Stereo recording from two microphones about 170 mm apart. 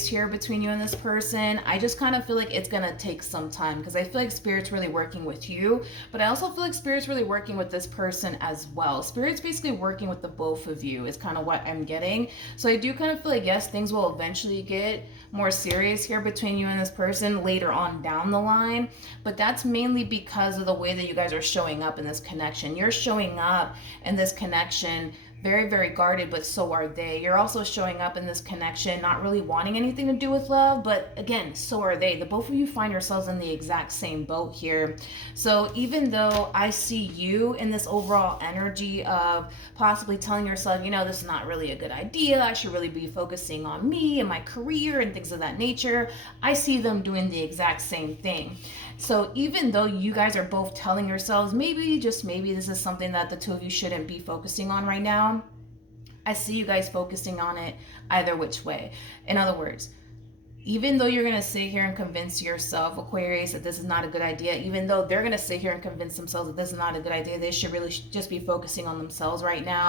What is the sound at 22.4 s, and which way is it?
Speech, 30° right (ahead or behind).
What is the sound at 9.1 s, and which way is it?
Speech, 30° right (ahead or behind).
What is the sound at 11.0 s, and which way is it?
Speech, 30° right (ahead or behind).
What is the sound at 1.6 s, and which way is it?
Speech, 30° right (ahead or behind).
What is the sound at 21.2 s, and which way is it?
Speech, 45° right (ahead or behind).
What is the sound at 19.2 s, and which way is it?
Speech, 30° right (ahead or behind).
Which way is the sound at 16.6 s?
40° right (ahead or behind).